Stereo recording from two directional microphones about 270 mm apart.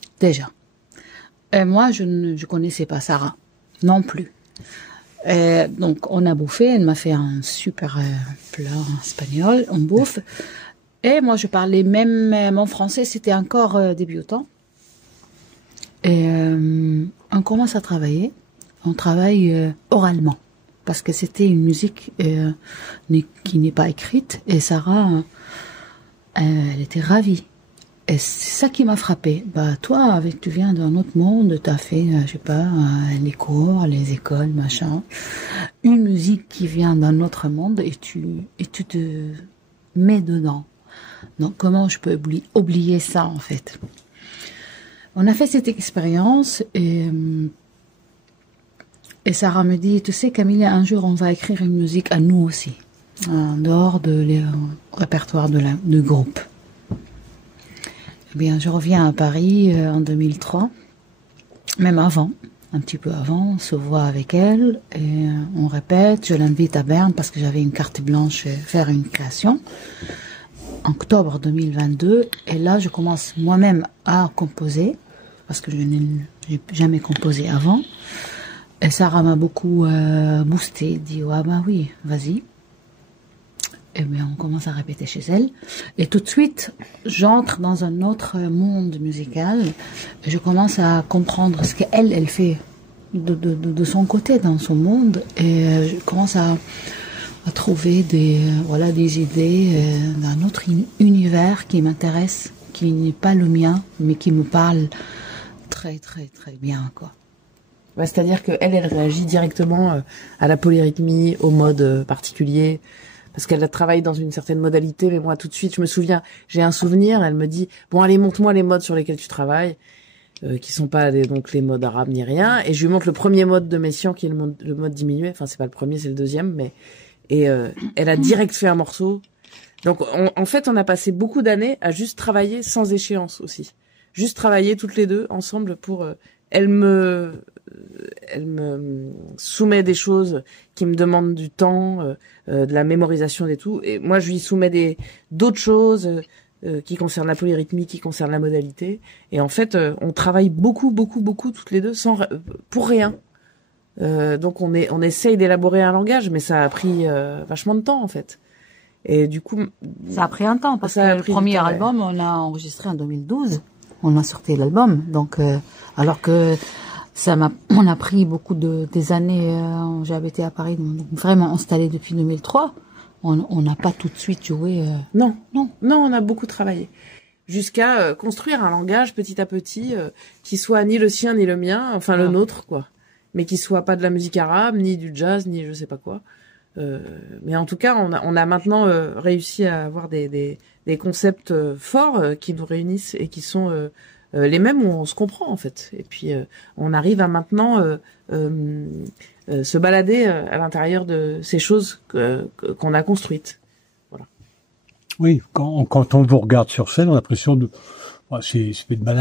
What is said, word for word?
Déjà. Et moi, je ne je connaissais pas Sarah non plus. Et donc, on a bouffé. Elle m'a fait un super euh, plat espagnol. On bouffe. Et moi, je parlais même... Euh, mon français, c'était encore euh, débutant. Et euh, on commence à travailler. On travaille euh, oralement. Parce que c'était une musique euh, qui n'est pas écrite. Et Sarah, euh, elle était ravie. Et c'est ça qui m'a frappée. Bah, toi, avec, tu viens d'un autre monde, tu as fait, euh, je sais pas, euh, les cours, les écoles, machin. Une musique qui vient d'un autre monde et tu, et tu te mets dedans. Donc, comment je peux oublier, oublier ça, en fait? On a fait cette expérience et, et Sarah me dit, tu sais, Camille, un jour, on va écrire une musique à nous aussi, en dehors de les répertoires de la, de groupe. Eh bien, je reviens à Paris euh, en deux mille trois, même avant, un petit peu avant, on se voit avec elle et euh, on répète. Je l'invite à Berne parce que j'avais une carte blanche à faire une création en octobre deux mille vingt-deux. Et là, je commence moi-même à composer parce que je n'ai jamais composé avant. Et Sarah m'a beaucoup euh, boosté, dit ouais, bah oui, vas-y. Et bien, on commence à répéter chez elle. Et tout de suite, j'entre dans un autre monde musical. Et je commence à comprendre ce qu'elle, elle fait de, de, de, de son côté, dans son monde. Et je commence à, à trouver des, voilà, des idées d'un autre univers qui m'intéresse, qui n'est pas le mien, mais qui me parle très, très, très bien, quoi. Ouais, c'est-à-dire qu'elle, elle réagit directement à la polyrythmie, au mode particulier, parce qu'elle a travaillé dans une certaine modalité, mais moi tout de suite, je me souviens, j'ai un souvenir, elle me dit, bon allez, montre-moi les modes sur lesquels tu travailles, euh, qui sont pas des, donc les modes arabes ni rien, et je lui montre le premier mode de Messiaen, qui est le mode, le mode diminué, enfin c'est pas le premier, c'est le deuxième, mais et euh, elle a direct fait un morceau. Donc on, en fait, on a passé beaucoup d'années à juste travailler sans échéance aussi, juste travailler toutes les deux ensemble pour, euh, elle me elle me soumet des choses qui me demandent du temps, euh, euh, de la mémorisation et tout. Et moi, je lui soumets des d'autres choses euh, qui concernent la polyrythmie, qui concernent la modalité. Et en fait, euh, on travaille beaucoup, beaucoup, beaucoup toutes les deux sans pour rien. Euh, donc on est, on essaye d'élaborer un langage, mais ça a pris euh, vachement de temps en fait. Et du coup, ça a pris un temps parce que le premier temps, album, ouais. On l'a enregistré en deux mille douze. On a sorti l'album, donc euh, alors que ça m'a, on a pris beaucoup de des années. Euh, j'ai habité à Paris, donc vraiment installé depuis deux mille trois. On n'a pas tout de suite joué. Euh... Non, non, non, on a beaucoup travaillé jusqu'à euh, construire un langage petit à petit euh, qui soit ni le sien ni le mien, enfin ah. le nôtre quoi, mais qui soit pas de la musique arabe, ni du jazz, ni je sais pas quoi. Euh, mais en tout cas, on a, on a maintenant euh, réussi à avoir des, des, des concepts euh, forts euh, qui nous réunissent et qui sont euh, euh, les mêmes où on se comprend en fait. Et puis euh, on arrive à maintenant euh, euh, euh, se balader euh, à l'intérieur de ces choses que, que, qu'on a construites. Voilà. Oui, quand, quand on vous regarde sur scène, on a l'impression de, ouais, c'est, c'est de balade.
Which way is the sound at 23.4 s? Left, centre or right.
Right.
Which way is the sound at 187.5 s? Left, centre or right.
Right.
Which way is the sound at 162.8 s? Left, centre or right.
Centre.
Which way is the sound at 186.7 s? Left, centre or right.
Right.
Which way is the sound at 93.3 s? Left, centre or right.
Right.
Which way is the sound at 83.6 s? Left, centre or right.
Right.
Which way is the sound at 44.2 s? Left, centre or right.
Right.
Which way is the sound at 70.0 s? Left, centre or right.
Right.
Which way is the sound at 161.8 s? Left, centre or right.
Centre.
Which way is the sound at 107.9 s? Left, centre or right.
Right.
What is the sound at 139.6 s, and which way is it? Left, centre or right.
Speech, right.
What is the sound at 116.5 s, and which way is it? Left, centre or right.
Speech, right.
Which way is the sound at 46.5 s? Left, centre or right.
Right.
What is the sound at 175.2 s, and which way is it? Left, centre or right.
Speech, right.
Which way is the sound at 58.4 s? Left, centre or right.
Right.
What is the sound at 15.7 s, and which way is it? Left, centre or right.
Speech, right.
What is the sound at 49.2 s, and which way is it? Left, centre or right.
Speech, right.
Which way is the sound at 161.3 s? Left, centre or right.
Centre.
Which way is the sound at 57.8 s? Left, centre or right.
Right.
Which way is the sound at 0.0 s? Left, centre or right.
Right.